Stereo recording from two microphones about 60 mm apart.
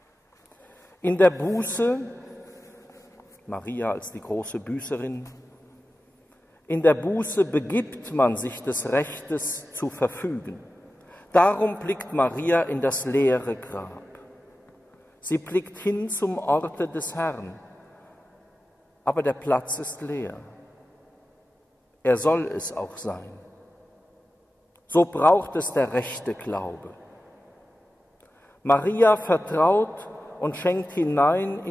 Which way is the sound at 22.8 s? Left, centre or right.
Centre.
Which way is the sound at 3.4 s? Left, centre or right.
Left.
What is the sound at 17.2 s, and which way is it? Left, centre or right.
A man's voice, left.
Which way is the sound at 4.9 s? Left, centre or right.
Left.